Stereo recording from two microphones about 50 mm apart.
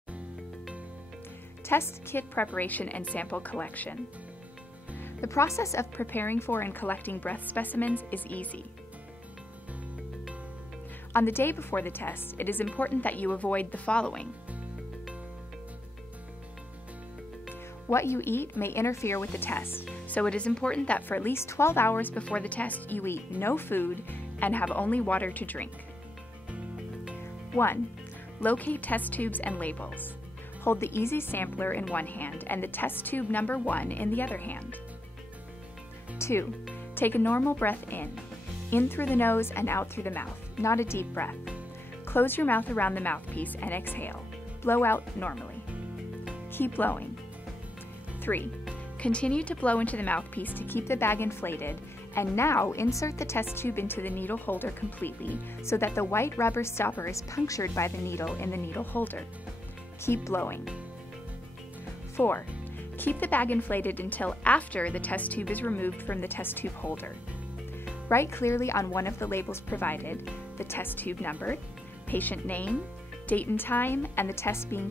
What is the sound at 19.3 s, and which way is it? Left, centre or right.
A woman's voice, left.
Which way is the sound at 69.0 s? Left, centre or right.
Left.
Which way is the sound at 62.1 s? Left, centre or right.
Left.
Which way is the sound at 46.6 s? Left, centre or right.
Left.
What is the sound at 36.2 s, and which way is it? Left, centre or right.
Speech, left.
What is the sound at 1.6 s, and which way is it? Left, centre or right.
Speech, left.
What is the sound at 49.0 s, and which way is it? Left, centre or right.
Speech, left.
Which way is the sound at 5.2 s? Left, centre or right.
Left.